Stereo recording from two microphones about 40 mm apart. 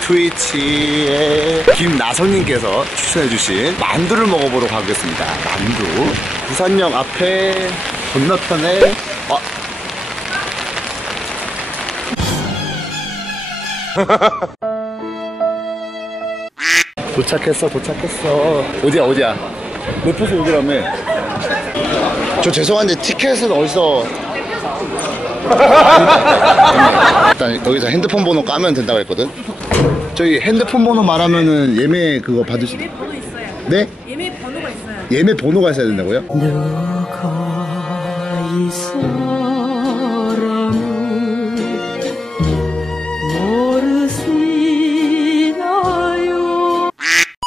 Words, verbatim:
트위치의 김나선님께서 추천해주신 만두를 먹어보도록 하겠습니다. 만두. 부산역 앞에 건너편에 아. 도착했어 도착했어. 어디야 어디야? 매표소 여기라며. 저 죄송한데 티켓은 어디서? 일단 여기서 핸드폰 번호 까면 된다고 했거든? 저희 핸드폰 번호 말하면은 예매 그거 받을 수... 예매 번호 있어요. 네? 예매 번호가 있어요. 예매 번호가 있어야 된다고요? 너가 이 사람을 모르시나요?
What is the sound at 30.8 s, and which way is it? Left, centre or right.
A man's voice, left.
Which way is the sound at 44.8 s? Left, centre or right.
Centre.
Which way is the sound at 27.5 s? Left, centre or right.
Right.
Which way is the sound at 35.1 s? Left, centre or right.
Centre.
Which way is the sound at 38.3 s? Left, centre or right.
Centre.